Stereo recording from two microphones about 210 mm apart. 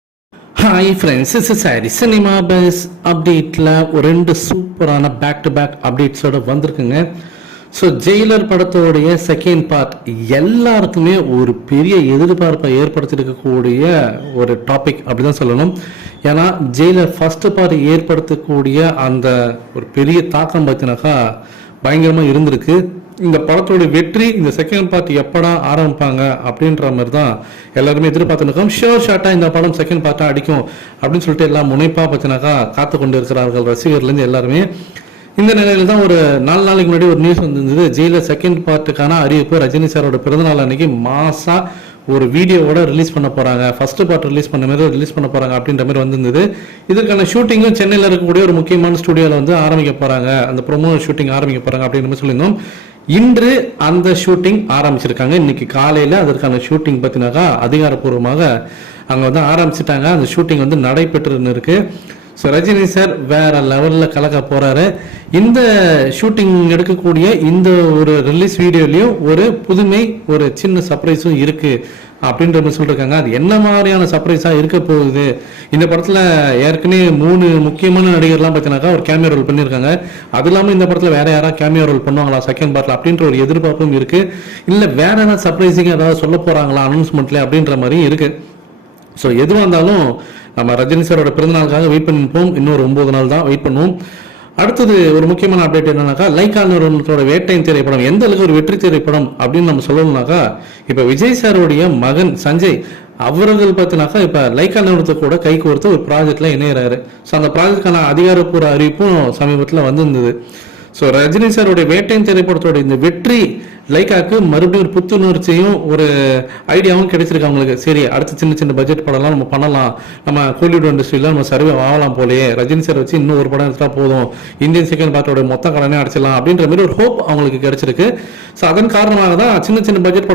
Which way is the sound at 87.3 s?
50° right (ahead or behind).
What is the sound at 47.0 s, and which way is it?
A man's voice, 50° right (ahead or behind).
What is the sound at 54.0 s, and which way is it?
A man's voice, 50° right (ahead or behind).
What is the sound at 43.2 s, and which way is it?
Speech, 55° right (ahead or behind).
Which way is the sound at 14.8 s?
50° right (ahead or behind).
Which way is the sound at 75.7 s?
50° right (ahead or behind).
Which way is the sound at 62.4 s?
50° right (ahead or behind).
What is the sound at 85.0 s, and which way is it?
A man's voice, 50° right (ahead or behind).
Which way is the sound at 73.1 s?
50° right (ahead or behind).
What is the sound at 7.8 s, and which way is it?
Speech, 55° right (ahead or behind).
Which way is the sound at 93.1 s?
50° right (ahead or behind).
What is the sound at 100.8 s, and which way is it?
A man's voice, 50° right (ahead or behind).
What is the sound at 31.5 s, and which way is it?
A man's voice, 50° right (ahead or behind).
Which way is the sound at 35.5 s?
50° right (ahead or behind).